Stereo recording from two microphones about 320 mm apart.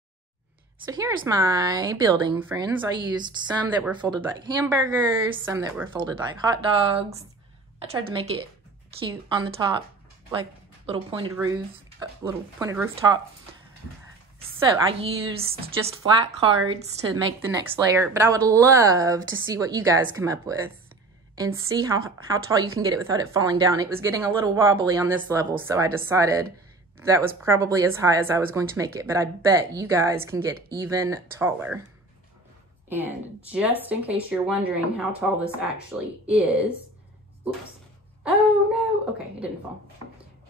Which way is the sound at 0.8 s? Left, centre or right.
Centre.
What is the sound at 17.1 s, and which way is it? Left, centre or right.
Speech, centre.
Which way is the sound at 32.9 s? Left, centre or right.
Centre.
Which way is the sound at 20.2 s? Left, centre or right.
Centre.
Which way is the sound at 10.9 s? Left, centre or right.
Centre.